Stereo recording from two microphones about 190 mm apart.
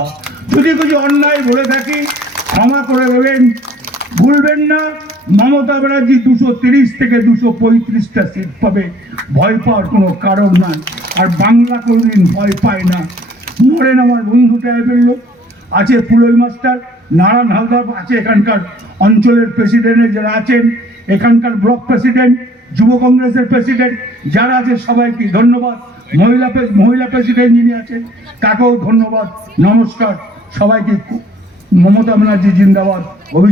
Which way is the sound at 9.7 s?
60° right (ahead or behind).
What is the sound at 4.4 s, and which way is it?
A man's voice, 55° right (ahead or behind).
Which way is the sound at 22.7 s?
60° right (ahead or behind).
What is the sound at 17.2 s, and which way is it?
A man's voice, 60° right (ahead or behind).